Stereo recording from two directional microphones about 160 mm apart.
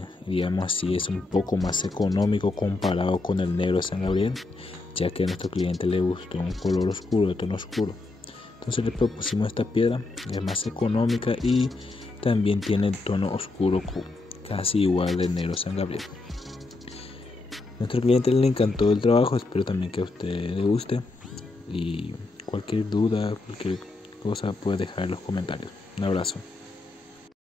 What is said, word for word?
digamos así, es un poco más económico comparado con el negro San Gabriel, ya que a nuestro cliente le gustó un color oscuro, de tono oscuro. Entonces le propusimos esta piedra, es más económica y también tiene el tono oscuro casi igual del negro San Gabriel. A nuestro cliente le encantó el trabajo, espero también que a usted le guste, y cualquier duda, cualquier cosa puede dejar en los comentarios. Un abrazo.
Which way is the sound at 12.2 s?
35° left (ahead or behind).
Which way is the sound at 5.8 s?
35° left (ahead or behind).